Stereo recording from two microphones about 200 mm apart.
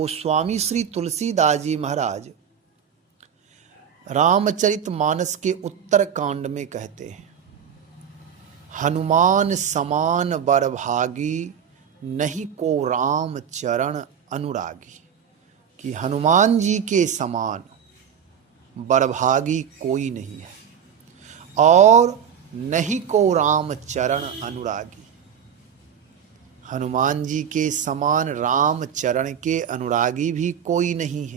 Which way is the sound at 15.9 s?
35° right (ahead or behind).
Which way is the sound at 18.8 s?
40° right (ahead or behind).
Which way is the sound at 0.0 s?
30° right (ahead or behind).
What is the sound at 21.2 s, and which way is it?
Speech, 35° right (ahead or behind).